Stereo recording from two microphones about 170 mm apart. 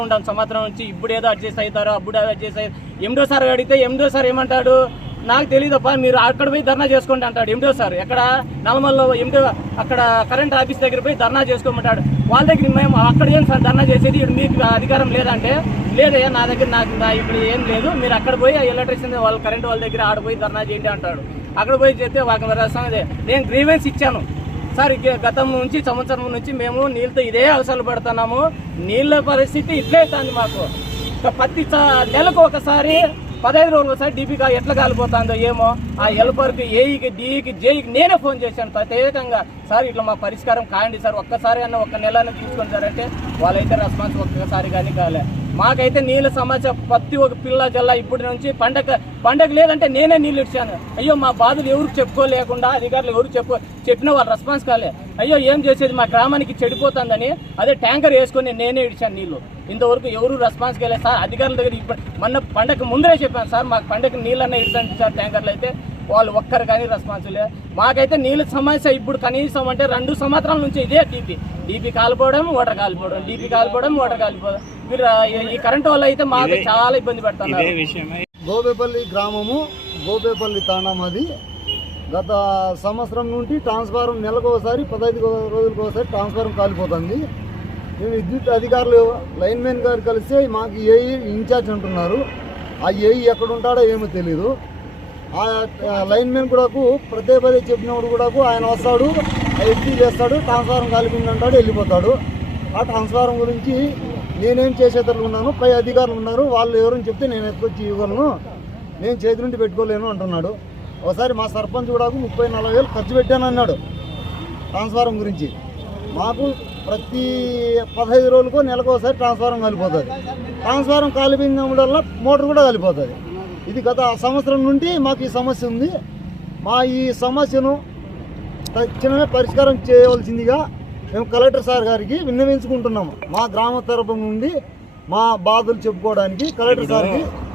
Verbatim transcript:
ఉంటాను సంవత్సరం నుంచి ఇప్పుడు ఏదో అడ్జస్ట్ అవుతారు అప్పుడు ఏదో అడ్జస్ట్ అవుతారు ఎండో సార్ అడిగితే ఎండో సార్ ఏమంటాడు నాకు తెలియదప్ప మీరు అక్కడ పోయి ధర్నా చేసుకోండి అంటాడు ఎండో సార్ ఎక్కడ నల్మల్లో ఎండో అక్కడ కరెంట్ ఆఫీస్ దగ్గర పోయి ధర్నా చేసుకోమంటాడు వాళ్ళ దగ్గర మేము అక్కడ ఏం సార్ ధర్నా చేసేది ఇప్పుడు మీకు అధికారం లేదంటే లేదయ్యా నా దగ్గర నాకు నా ఇప్పుడు ఏం లేదు మీరు అక్కడ పోయి ఎలక్ట్రిషియన్ వాళ్ళ కరెంట్ వాళ్ళ దగ్గర ఆడ పోయి ధర్నా చేయండి అంటాడు అక్కడ పోయి చేస్తే ఒక సంగతి నేను గ్రీవెన్స్ ఇచ్చాను సార్ గతం నుంచి సంవత్సరం నుంచి మేము నీళ్ళతో ఇదే అవసరాలు పడుతున్నాము నీళ్ళ పరిస్థితి ఇట్లే అవుతుంది మాకు ప్రతి నెలకు ఒకసారి పదహైదు రోజులు ఒకసారి డీపీగా ఎట్లా కాలిపోతుందో ఏమో ఆ హెల్పర్కి ఏఈకి డీఈకి జేఈకి నేనే ఫోన్ చేశాను ప్రత్యేకంగా సార్ ఇట్లా మా పరిష్కారం కాండి సార్ ఒక్కసారి అన్న ఒక్క నెలని తీసుకొని సార్ అంటే వాళ్ళైతే రెస్పాన్స్ ఒక్కసారి కానీ కాలే మాకైతే నీళ్ళ సమస్య ప్రతి ఒక్క పిల్ల జల్లా ఇప్పటి నుంచి పండగ పండగ లేదంటే నేనే నీళ్ళు ఇచ్చాను అయ్యో మా బాధలు ఎవరికి చెప్పుకోలేకుండా అధికారులు ఎవరు చెప్పు చెప్పినా వాళ్ళు రెస్పాన్స్ కాలే అయ్యో ఏం చేసేది మా గ్రామానికి చెడిపోతుందని అదే ట్యాంకర్ వేసుకొని నేనే ఇచ్చాను నీళ్ళు ఇంతవరకు ఎవరు రెస్పాన్స్ కాలేదు సార్ అధికారుల దగ్గర ఇప్పుడు మొన్న పండగ ముందరే చెప్పాను సార్ మాకు పండగ నీళ్ళన్నా ఇచ్చండి సార్ ట్యాంకర్లు అయితే వాళ్ళు ఒక్కరు కానీ రెస్పాన్స్ లేదు మాకైతే నీళ్ళ సమస్య ఇప్పుడు కనీసం అంటే రెండు సంవత్సరాల నుంచి ఇదే DP DP కాలిపోవడం water కాలిపోవడం DP కాలిపోవడం water కాలిపోవడం మీరు ఈ కరెంటు వల్ల అయితే మాకు చాలా ఇబ్బంది పెడుతున్నారు గోబేపల్లి గ్రామము గోబేపల్లి తాండా మాది గత సంవత్సరం నుండి ట్రాన్స్ఫారం నెలకు ఒకసారి పదహైదు రోజులకు ఒకసారి ట్రాన్స్ఫారం కాలిపోతుంది మేము విద్యుత్ అధికారులు లైన్మెన్ గారు కలిసి మాకు ఏఈ ఇన్ఛార్జ్ అంటున్నారు ఆ ఏఈ ఎక్కడ ఉంటాడో ఏమో తెలీదు ఆ లైన్మెన్ కూడా ప్రతి పదే చెప్పినప్పుడు కూడా ఆయన వస్తాడు ఎత్తి చేస్తాడు ట్రాన్స్ఫారం కాలిపోయింది అంటాడు వెళ్ళిపోతాడు ఆ ట్రాన్స్ఫారం గురించి నేనేం చేసేతలు ఉన్నాను పై అధికారులు ఉన్నారు వాళ్ళు ఎవరని చెప్తే నేను ఎత్తుకొచ్చి ఇవ్వగలను నేను చేతి నుండి పెట్టుకోలేను అంటున్నాడు ఒకసారి మా సర్పంచ్ కూడా ముప్పై నలభై వేలు ఖర్చు పెట్టాను అన్నాడు ట్రాన్స్ఫారం గురించి మాకు ప్రతి పదహైదు రోజులకు నెలకు ఒకసారి ట్రాన్స్ఫారం కాలిపోతుంది ట్రాన్స్ఫారం కాలిపోయిన వల్ల మోటార్ కూడా కాలిపోతుంది ఇది గత సంవత్సరం నుండి మాకు ఈ సమస్య ఉంది మా ఈ సమస్యను తక్షణమే పరిష్కారం చేయవలసిందిగా మేము కలెక్టర్ సార్ గారికి విన్నవించుకుంటున్నాము మా గ్రామ తరపు నుండి మా బాధలు చెప్పుకోవడానికి కలెక్టర్ సార్కి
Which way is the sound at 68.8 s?
25° left (ahead or behind).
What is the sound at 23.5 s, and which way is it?
Speech, 20° left (ahead or behind).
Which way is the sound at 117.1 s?
20° left (ahead or behind).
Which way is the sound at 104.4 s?
20° left (ahead or behind).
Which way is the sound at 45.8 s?
25° left (ahead or behind).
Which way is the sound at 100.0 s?
20° left (ahead or behind).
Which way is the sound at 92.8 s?
25° left (ahead or behind).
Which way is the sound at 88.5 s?
25° left (ahead or behind).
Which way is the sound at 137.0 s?
55° left (ahead or behind).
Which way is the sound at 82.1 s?
25° left (ahead or behind).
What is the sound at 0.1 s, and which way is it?
Speech, 25° left (ahead or behind).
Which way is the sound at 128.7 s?
20° left (ahead or behind).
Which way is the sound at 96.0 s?
25° left (ahead or behind).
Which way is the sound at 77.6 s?
45° left (ahead or behind).